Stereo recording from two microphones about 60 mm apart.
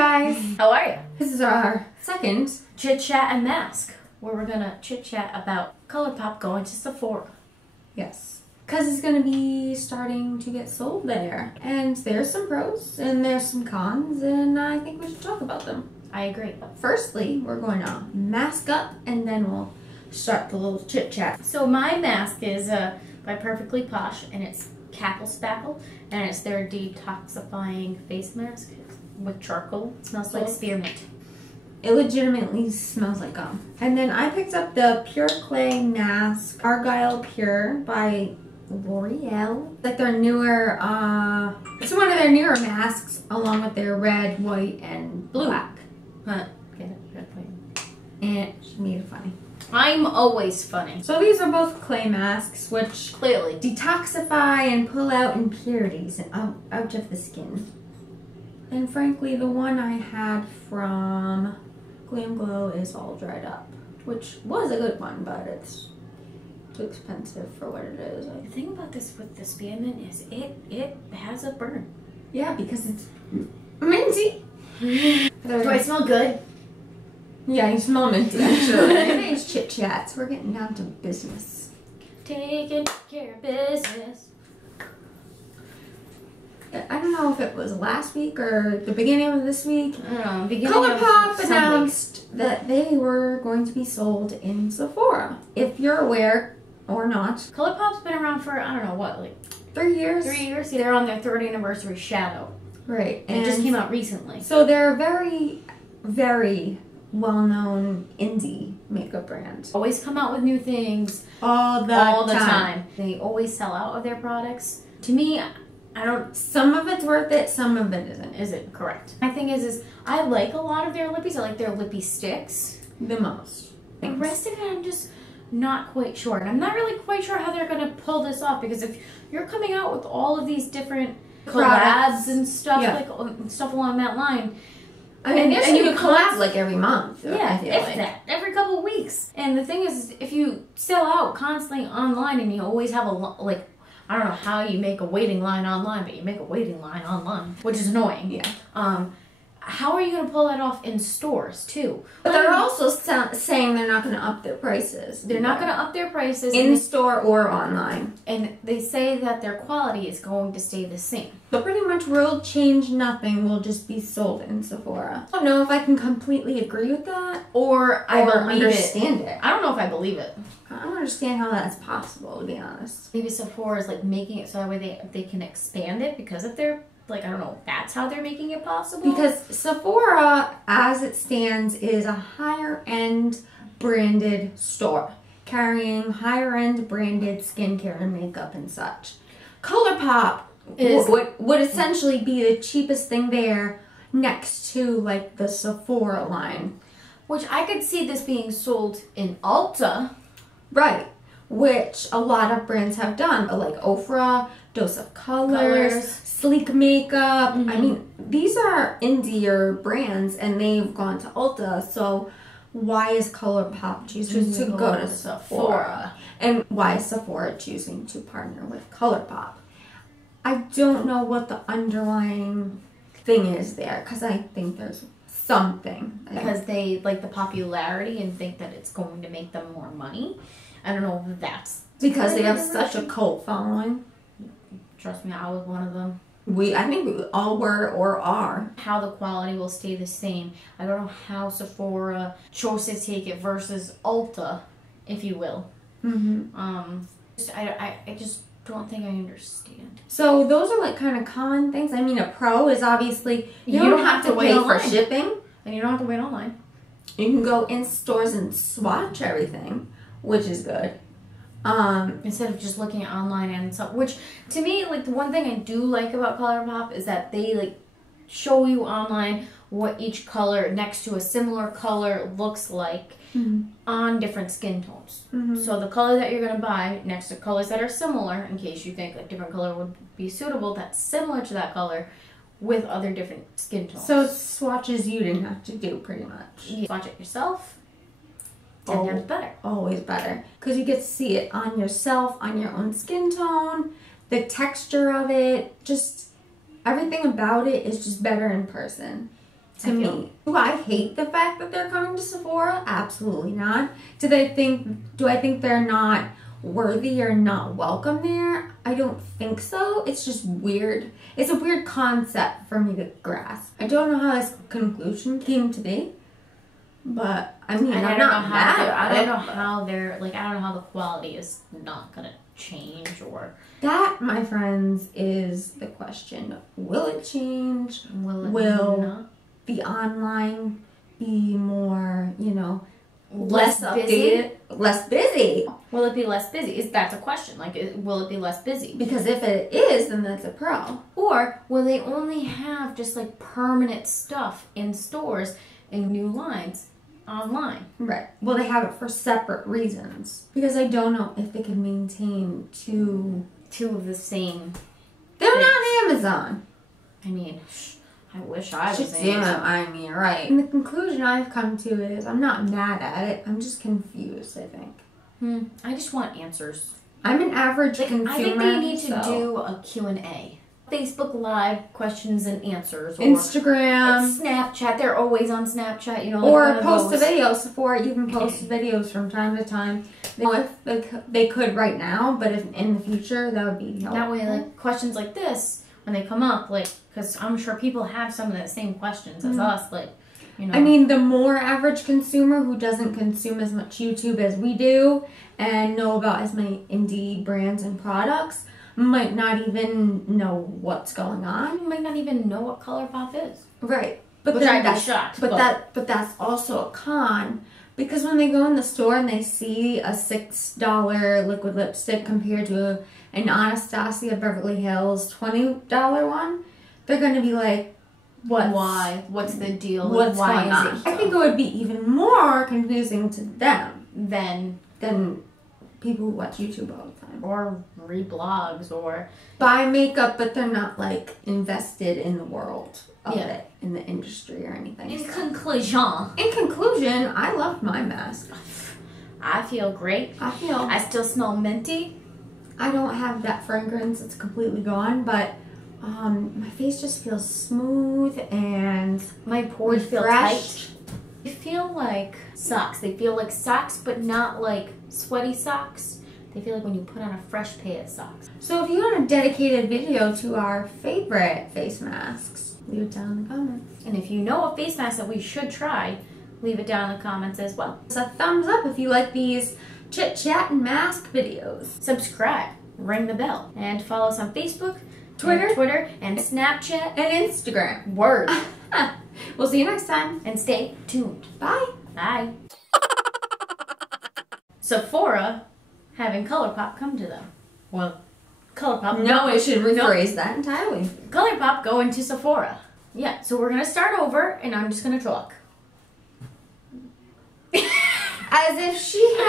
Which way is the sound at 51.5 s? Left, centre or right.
Centre.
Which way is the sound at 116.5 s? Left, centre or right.
Centre.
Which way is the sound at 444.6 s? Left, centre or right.
Centre.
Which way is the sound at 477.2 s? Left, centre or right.
Centre.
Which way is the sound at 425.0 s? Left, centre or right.
Centre.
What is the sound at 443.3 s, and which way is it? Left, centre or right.
Speech, centre.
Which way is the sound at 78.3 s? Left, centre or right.
Centre.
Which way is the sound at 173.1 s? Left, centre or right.
Centre.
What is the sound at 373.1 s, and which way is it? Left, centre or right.
Speech, centre.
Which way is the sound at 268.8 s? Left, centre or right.
Centre.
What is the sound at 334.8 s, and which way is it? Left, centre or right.
A woman's voice, centre.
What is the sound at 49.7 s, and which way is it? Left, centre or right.
A woman's voice, centre.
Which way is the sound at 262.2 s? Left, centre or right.
Centre.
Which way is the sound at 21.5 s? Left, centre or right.
Centre.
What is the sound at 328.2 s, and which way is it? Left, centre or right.
A woman's voice, centre.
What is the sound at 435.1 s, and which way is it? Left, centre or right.
A woman's voice, centre.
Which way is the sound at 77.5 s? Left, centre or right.
Centre.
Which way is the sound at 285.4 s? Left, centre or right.
Centre.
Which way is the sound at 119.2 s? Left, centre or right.
Centre.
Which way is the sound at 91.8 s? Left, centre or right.
Centre.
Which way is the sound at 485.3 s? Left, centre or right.
Centre.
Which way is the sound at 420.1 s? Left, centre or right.
Centre.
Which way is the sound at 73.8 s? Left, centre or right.
Centre.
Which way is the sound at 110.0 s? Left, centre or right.
Centre.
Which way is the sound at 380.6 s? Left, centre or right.
Centre.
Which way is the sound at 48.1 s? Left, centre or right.
Centre.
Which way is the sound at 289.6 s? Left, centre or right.
Centre.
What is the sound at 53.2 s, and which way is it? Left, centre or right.
A woman's voice, centre.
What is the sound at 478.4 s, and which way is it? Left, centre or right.
A woman's voice, centre.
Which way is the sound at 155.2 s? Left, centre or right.
Centre.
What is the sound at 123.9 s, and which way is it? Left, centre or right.
A woman's voice, centre.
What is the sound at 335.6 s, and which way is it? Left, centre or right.
A woman's voice, centre.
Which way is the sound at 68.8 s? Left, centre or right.
Centre.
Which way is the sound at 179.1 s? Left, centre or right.
Centre.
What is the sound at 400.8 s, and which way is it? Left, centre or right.
Speech, centre.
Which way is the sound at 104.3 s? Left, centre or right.
Centre.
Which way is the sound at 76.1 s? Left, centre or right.
Centre.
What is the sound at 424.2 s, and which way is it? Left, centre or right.
A woman's voice, centre.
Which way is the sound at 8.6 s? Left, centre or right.
Centre.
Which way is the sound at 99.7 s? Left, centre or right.
Centre.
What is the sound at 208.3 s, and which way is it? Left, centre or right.
A woman's voice, centre.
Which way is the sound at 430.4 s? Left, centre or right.
Centre.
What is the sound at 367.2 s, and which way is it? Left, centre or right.
A woman's voice, centre.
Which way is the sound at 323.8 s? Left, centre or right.
Centre.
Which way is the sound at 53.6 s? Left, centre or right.
Centre.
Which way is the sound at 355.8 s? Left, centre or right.
Centre.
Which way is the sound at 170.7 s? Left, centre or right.
Centre.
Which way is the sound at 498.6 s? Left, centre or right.
Centre.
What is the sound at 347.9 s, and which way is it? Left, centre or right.
A woman's voice, centre.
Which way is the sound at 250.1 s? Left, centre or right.
Centre.